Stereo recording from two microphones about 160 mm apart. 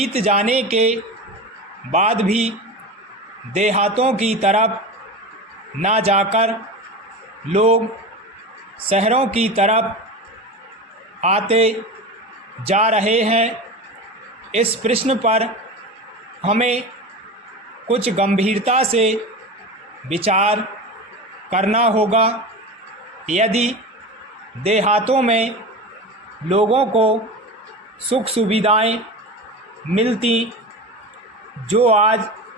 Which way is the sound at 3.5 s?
45° right (ahead or behind).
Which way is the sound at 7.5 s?
40° right (ahead or behind).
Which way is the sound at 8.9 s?
40° right (ahead or behind).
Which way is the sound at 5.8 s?
40° right (ahead or behind).